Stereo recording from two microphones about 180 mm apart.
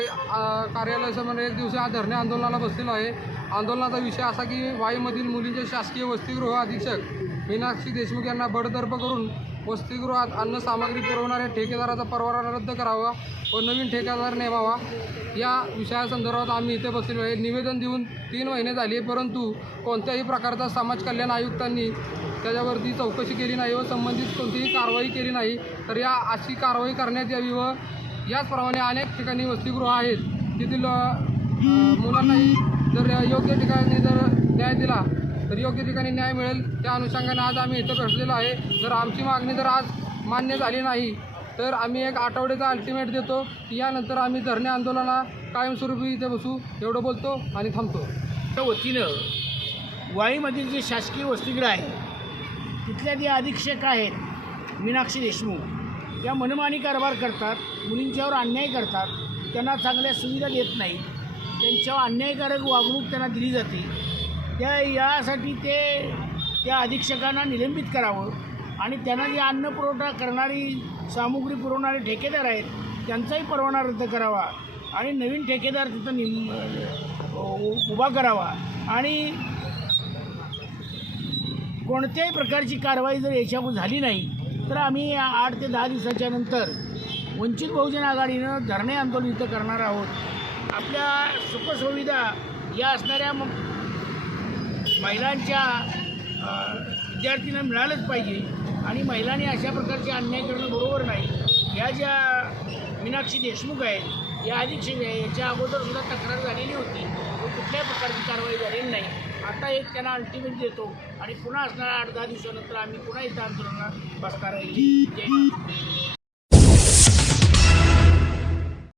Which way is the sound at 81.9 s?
15° right (ahead or behind).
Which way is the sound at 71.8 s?
15° right (ahead or behind).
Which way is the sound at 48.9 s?
Centre (ahead or behind).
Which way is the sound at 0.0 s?
5° right (ahead or behind).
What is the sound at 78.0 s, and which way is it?
A man's voice, 15° right (ahead or behind).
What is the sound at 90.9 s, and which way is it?
A man's voice, 5° right (ahead or behind).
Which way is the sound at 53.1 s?
15° right (ahead or behind).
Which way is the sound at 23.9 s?
10° left (ahead or behind).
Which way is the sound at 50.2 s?
Centre (ahead or behind).